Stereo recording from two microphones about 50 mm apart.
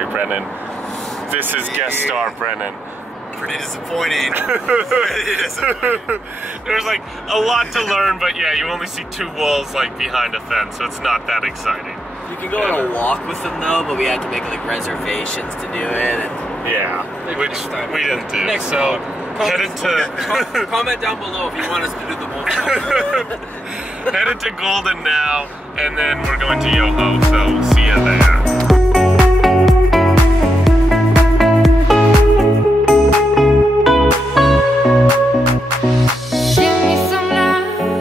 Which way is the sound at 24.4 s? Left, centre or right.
Centre.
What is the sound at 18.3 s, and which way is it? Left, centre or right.
Speech, centre.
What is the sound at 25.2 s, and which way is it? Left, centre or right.
Speech, centre.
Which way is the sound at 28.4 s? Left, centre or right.
Centre.